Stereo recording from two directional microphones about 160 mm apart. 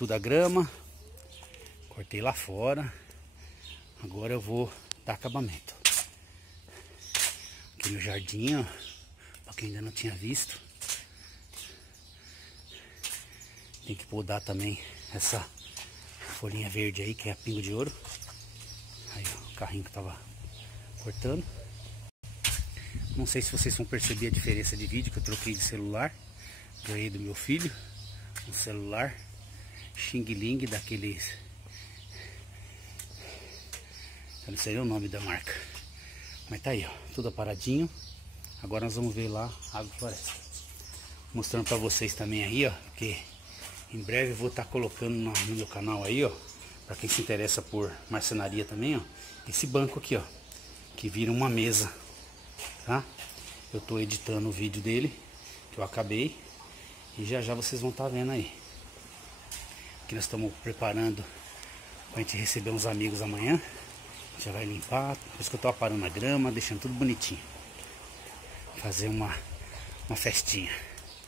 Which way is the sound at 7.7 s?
5° left (ahead or behind).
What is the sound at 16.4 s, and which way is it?
Speech, 15° left (ahead or behind).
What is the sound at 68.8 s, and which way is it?
Speech, 10° left (ahead or behind).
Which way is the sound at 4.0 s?
5° left (ahead or behind).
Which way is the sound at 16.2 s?
5° right (ahead or behind).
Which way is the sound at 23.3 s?
10° left (ahead or behind).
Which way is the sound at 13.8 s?
20° left (ahead or behind).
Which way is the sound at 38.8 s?
15° left (ahead or behind).